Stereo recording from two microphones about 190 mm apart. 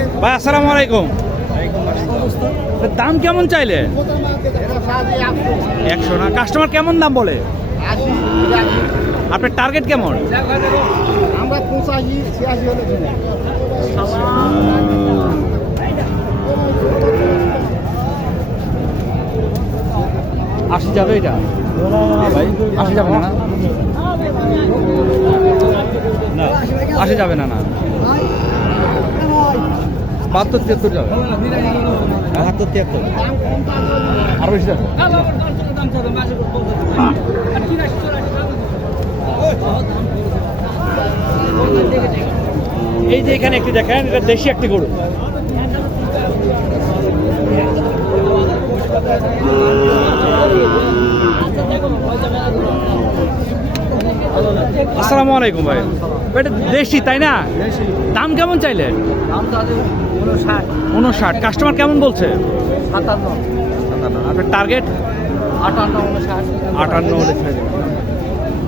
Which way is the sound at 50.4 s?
30° right (ahead or behind).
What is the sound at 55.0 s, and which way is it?
Speech, centre (ahead or behind).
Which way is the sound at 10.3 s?
55° right (ahead or behind).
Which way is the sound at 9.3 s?
Centre (ahead or behind).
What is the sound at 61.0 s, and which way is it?
Speech, 5° left (ahead or behind).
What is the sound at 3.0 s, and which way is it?
Speech, 10° right (ahead or behind).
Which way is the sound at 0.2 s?
Centre (ahead or behind).